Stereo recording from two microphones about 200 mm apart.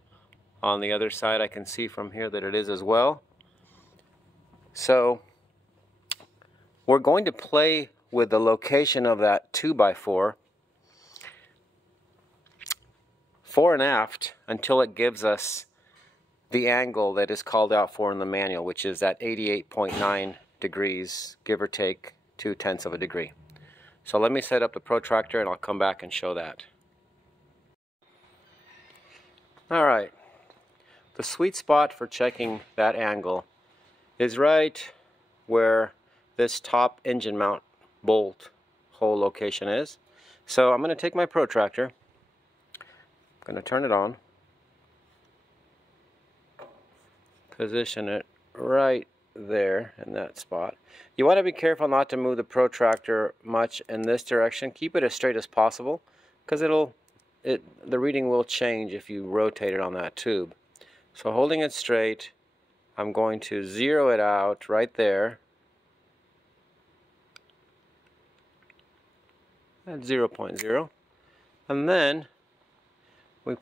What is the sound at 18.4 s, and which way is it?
Speech, 15° left (ahead or behind).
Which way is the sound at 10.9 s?
15° left (ahead or behind).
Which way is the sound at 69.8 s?
Centre (ahead or behind).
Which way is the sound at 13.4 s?
20° left (ahead or behind).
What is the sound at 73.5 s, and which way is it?
Speech, 5° right (ahead or behind).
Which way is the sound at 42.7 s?
10° left (ahead or behind).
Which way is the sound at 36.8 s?
Centre (ahead or behind).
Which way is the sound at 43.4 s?
15° left (ahead or behind).